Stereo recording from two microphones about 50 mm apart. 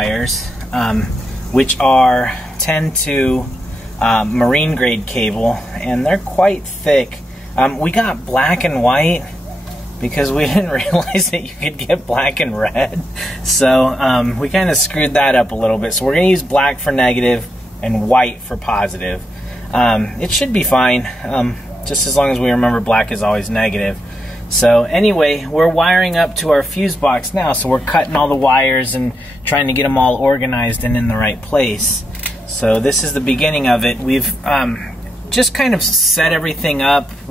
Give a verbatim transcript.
wires, um, which are ten to um, marine grade cable, and they're quite thick. Um, we got black and white because we didn't realize that you could get black and red. So um, we kind of screwed that up a little bit. So we're going to use black for negative and white for positive. Um, it should be fine, um, just as long as we remember black is always negative. So anyway, we're wiring up to our fuse box now. So we're cutting all the wires and trying to get them all organized and in the right place. So this is the beginning of it. We've um, just kind of set everything up.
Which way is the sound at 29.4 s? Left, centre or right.
Left.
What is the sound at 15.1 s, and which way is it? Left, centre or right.
Speech, centre.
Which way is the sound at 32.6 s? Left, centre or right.
Centre.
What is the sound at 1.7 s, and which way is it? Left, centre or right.
Speech, left.